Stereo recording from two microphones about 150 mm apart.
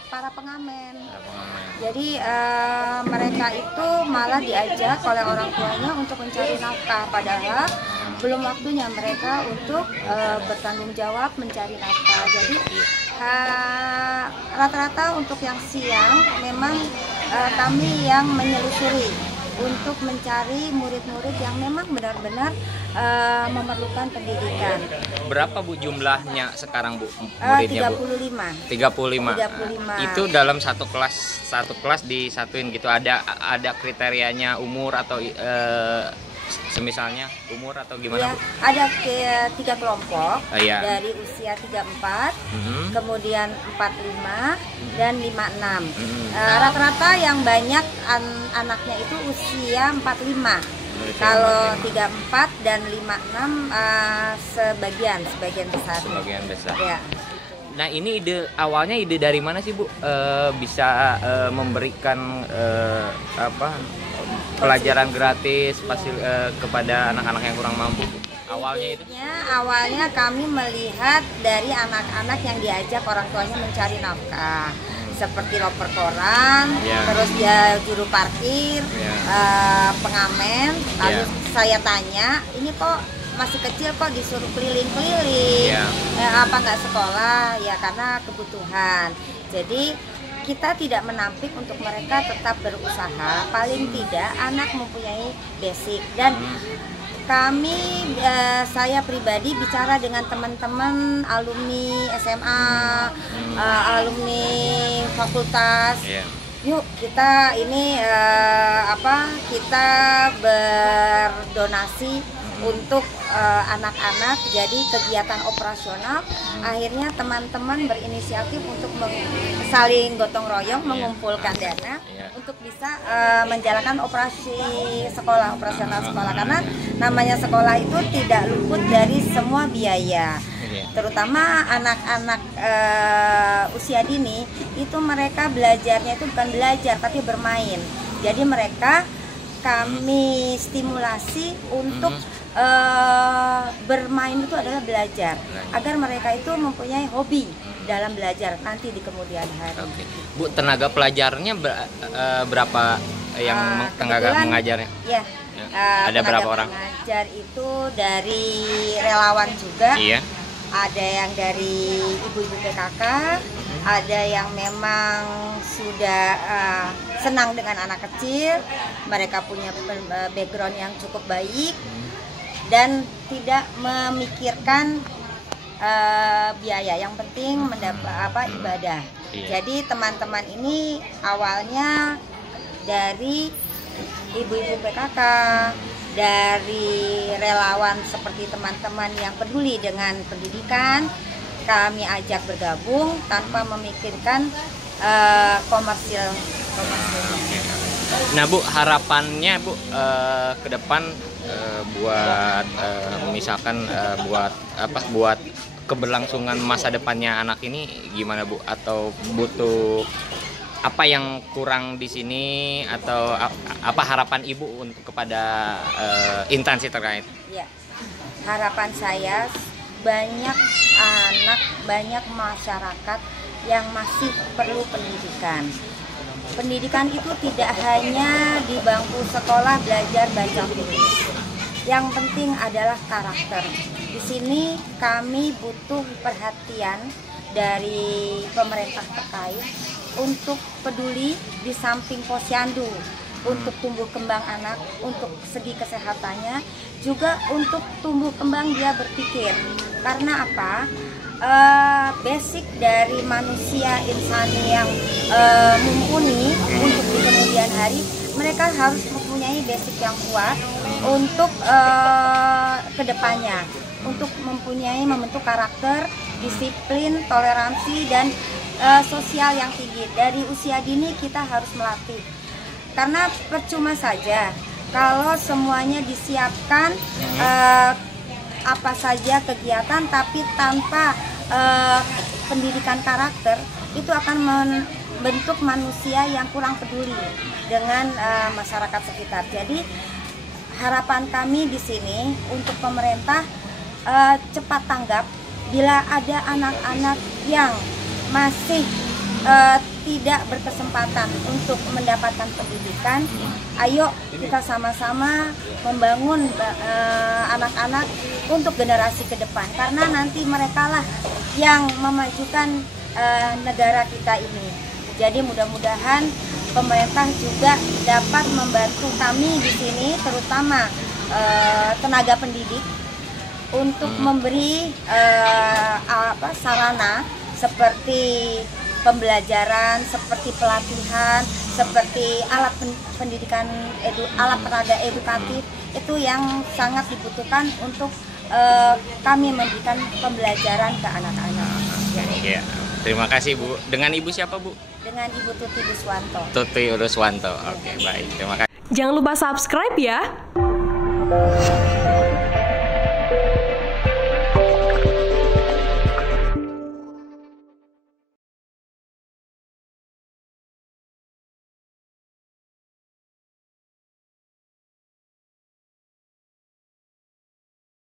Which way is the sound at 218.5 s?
5° right (ahead or behind).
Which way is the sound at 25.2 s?
Centre (ahead or behind).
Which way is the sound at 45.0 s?
Centre (ahead or behind).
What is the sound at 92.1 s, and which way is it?
Speech, 5° right (ahead or behind).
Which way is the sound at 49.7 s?
5° right (ahead or behind).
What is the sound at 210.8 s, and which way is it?
Speech, 5° right (ahead or behind).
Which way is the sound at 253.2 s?
5° right (ahead or behind).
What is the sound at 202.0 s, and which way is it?
A man's voice, 5° left (ahead or behind).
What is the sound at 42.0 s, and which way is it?
Speech, 5° right (ahead or behind).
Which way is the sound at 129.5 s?
Centre (ahead or behind).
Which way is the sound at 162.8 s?
Centre (ahead or behind).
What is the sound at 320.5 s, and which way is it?
Speech, centre (ahead or behind).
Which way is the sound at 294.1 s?
5° right (ahead or behind).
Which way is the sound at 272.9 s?
5° right (ahead or behind).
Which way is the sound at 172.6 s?
5° right (ahead or behind).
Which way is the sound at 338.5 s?
10° right (ahead or behind).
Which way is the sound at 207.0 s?
Centre (ahead or behind).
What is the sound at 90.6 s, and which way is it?
A woman's voice, 5° right (ahead or behind).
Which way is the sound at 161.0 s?
Centre (ahead or behind).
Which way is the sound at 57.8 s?
10° right (ahead or behind).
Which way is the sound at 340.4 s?
5° right (ahead or behind).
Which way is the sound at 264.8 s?
5° right (ahead or behind).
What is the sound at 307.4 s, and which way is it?
A woman's voice, centre (ahead or behind).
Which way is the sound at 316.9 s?
Centre (ahead or behind).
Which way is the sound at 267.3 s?
Centre (ahead or behind).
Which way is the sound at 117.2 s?
15° right (ahead or behind).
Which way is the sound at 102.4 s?
5° right (ahead or behind).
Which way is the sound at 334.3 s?
10° right (ahead or behind).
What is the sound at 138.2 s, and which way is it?
Speech, centre (ahead or behind).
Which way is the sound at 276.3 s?
5° right (ahead or behind).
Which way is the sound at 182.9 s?
10° right (ahead or behind).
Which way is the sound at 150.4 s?
5° left (ahead or behind).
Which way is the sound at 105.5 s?
Centre (ahead or behind).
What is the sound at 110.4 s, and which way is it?
Child singing, 10° right (ahead or behind).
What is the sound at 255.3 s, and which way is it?
A woman's voice, centre (ahead or behind).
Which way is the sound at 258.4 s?
Centre (ahead or behind).